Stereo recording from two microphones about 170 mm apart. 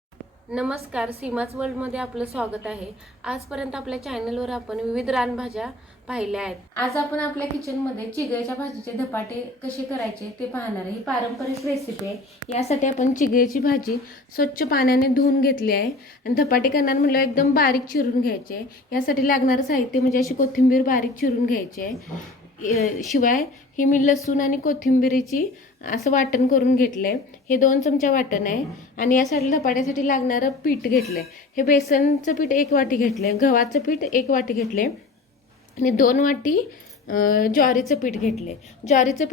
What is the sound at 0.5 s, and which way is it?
A woman's voice, 5° right (ahead or behind).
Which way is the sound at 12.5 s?
40° left (ahead or behind).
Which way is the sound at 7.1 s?
5° left (ahead or behind).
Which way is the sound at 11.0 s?
Centre (ahead or behind).